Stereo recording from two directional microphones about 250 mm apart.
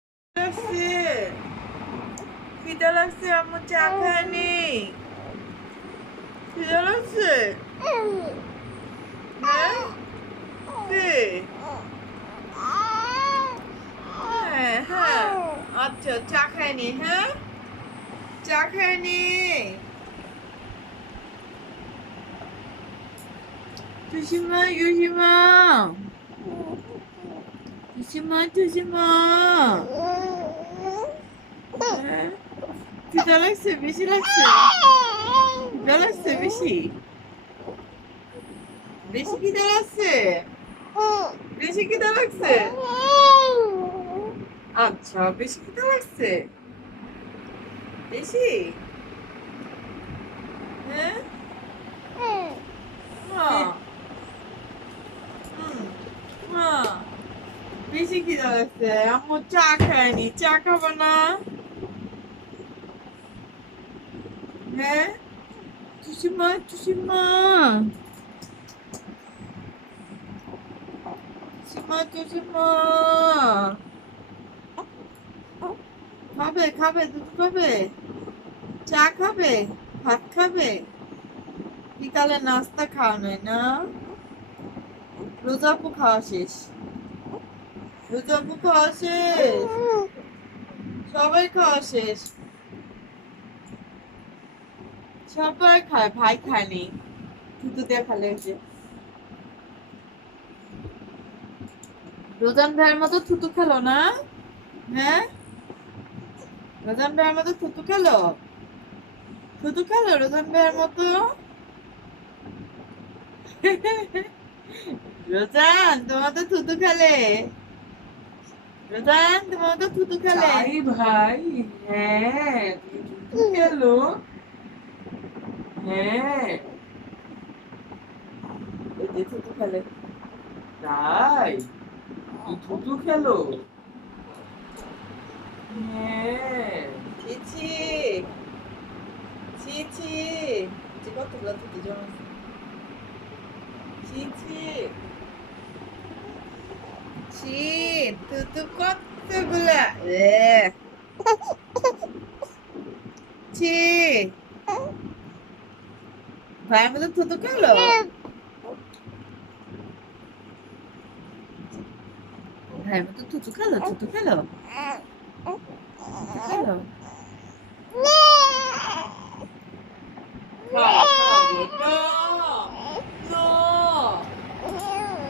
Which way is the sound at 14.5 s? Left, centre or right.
Right.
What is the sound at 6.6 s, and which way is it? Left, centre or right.
A woman's voice, right.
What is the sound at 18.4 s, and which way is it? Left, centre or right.
A woman's voice, right.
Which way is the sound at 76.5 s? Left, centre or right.
Right.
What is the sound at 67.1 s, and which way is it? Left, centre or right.
Speech, right.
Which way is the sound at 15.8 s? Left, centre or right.
Right.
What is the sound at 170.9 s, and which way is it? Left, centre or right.
Baby cry, centre.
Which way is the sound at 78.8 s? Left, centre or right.
Right.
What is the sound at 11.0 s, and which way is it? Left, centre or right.
A woman's voice, right.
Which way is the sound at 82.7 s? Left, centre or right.
Right.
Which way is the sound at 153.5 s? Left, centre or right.
Right.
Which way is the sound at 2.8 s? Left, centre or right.
Right.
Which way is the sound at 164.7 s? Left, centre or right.
Centre.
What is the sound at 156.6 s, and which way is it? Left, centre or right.
A woman's voice, right.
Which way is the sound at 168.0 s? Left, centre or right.
Centre.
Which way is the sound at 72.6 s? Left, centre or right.
Right.